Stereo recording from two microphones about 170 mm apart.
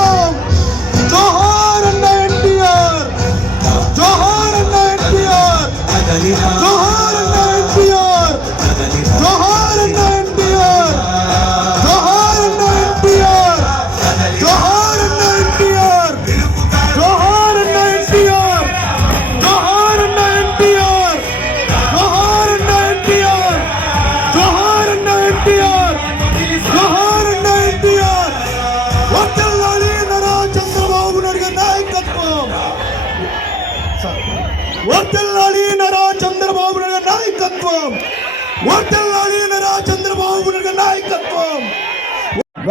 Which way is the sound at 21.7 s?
10° right (ahead or behind).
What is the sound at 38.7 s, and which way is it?
Music, 20° right (ahead or behind).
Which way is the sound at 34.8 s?
15° right (ahead or behind).